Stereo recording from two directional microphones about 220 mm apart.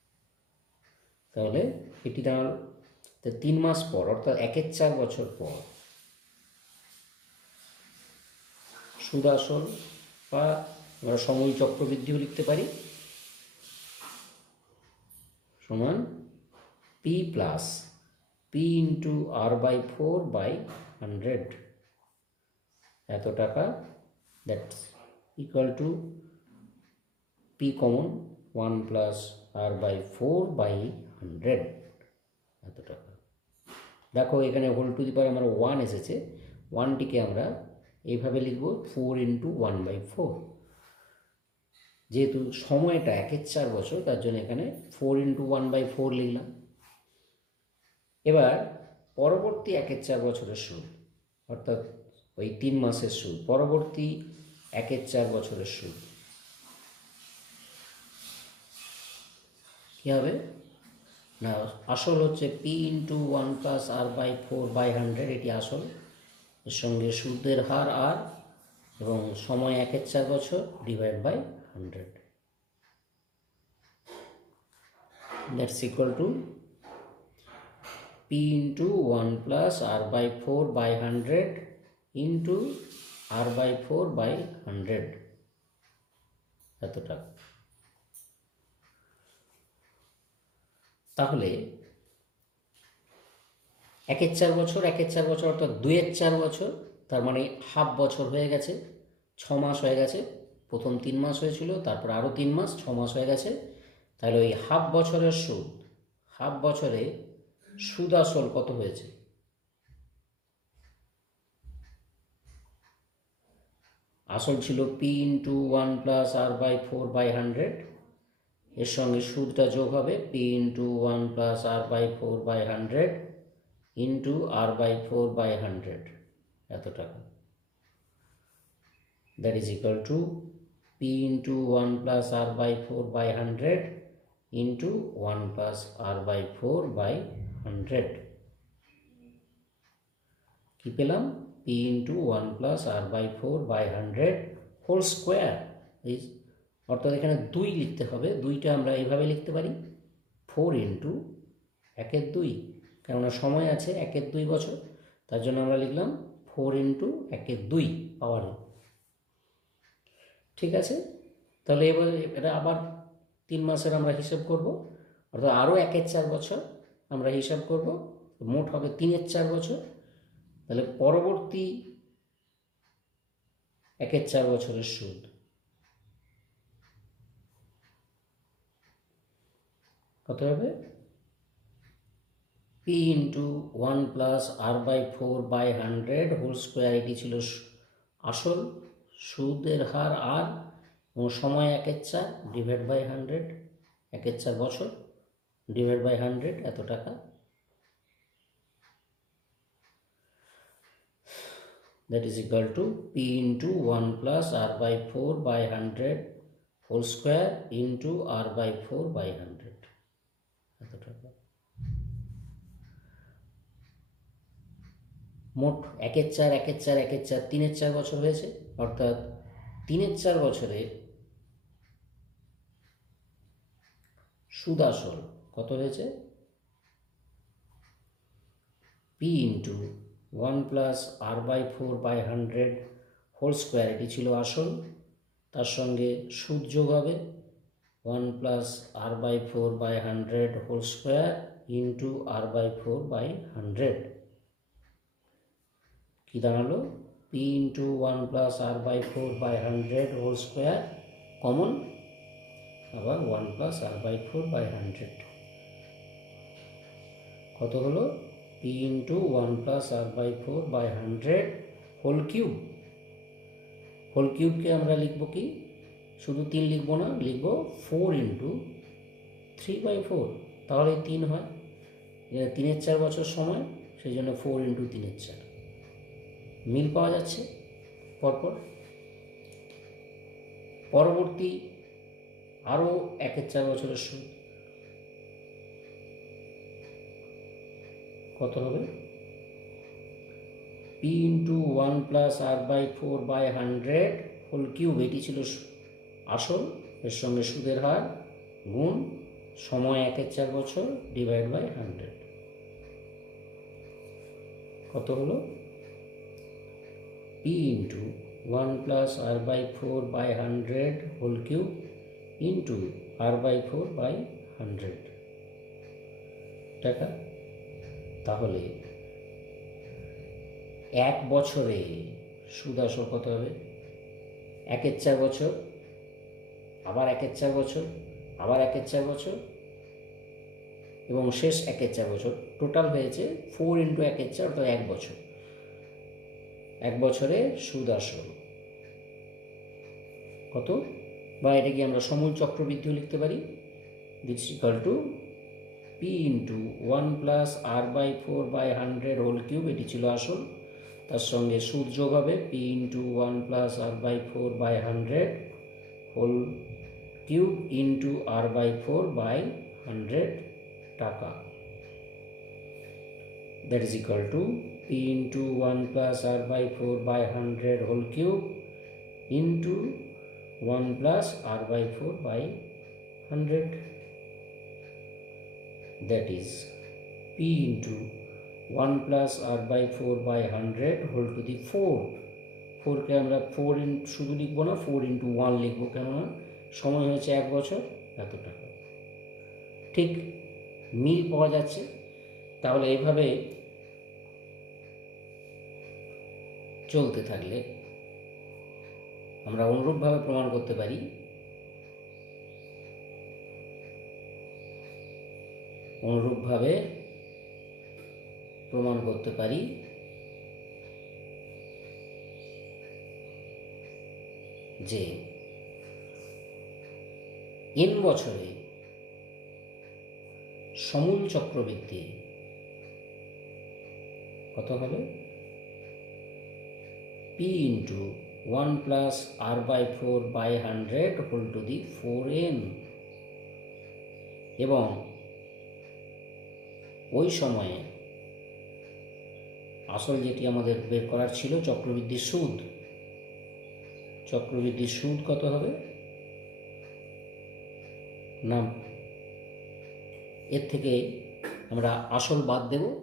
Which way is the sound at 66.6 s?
40° left (ahead or behind).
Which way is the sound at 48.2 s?
35° left (ahead or behind).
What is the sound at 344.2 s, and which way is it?
Speech, 35° left (ahead or behind).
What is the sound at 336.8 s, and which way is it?
Speech, 35° left (ahead or behind).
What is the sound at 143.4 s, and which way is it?
Speech, 35° left (ahead or behind).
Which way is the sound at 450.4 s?
35° left (ahead or behind).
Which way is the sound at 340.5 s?
35° left (ahead or behind).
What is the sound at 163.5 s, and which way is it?
Speech, 35° left (ahead or behind).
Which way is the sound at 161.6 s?
35° left (ahead or behind).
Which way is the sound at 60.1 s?
40° left (ahead or behind).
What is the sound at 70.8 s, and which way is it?
Speech, 35° left (ahead or behind).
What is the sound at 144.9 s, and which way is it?
Speech, 35° left (ahead or behind).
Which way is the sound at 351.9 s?
35° left (ahead or behind).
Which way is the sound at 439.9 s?
35° left (ahead or behind).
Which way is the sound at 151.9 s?
35° left (ahead or behind).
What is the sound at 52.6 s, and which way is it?
Speech, 35° left (ahead or behind).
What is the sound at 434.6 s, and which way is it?
A man's voice, 30° left (ahead or behind).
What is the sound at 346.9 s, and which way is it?
Speech, 35° left (ahead or behind).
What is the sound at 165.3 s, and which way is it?
Speech, 35° left (ahead or behind).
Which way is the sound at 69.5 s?
35° left (ahead or behind).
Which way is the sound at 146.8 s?
35° left (ahead or behind).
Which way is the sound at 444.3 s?
35° left (ahead or behind).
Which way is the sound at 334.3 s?
35° left (ahead or behind).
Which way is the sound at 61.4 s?
40° left (ahead or behind).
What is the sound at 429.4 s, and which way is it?
A man's voice, 35° left (ahead or behind).